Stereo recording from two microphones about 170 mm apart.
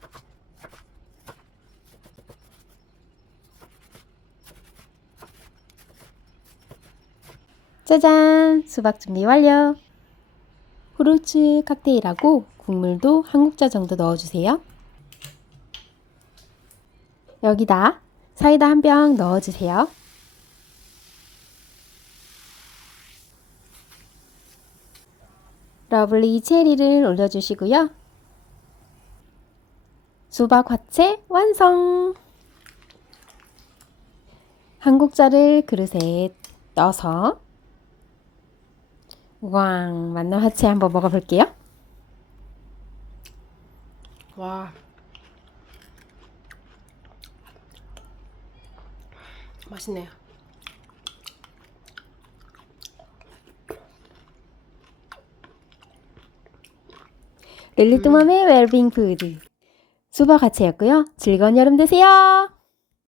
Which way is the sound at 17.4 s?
25° left (ahead or behind).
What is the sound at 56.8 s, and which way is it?
Biting, 10° right (ahead or behind).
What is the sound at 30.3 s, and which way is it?
Speech, 20° left (ahead or behind).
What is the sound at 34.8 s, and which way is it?
Speech, 25° left (ahead or behind).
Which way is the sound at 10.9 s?
20° left (ahead or behind).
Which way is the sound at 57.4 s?
30° left (ahead or behind).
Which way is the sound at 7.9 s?
25° left (ahead or behind).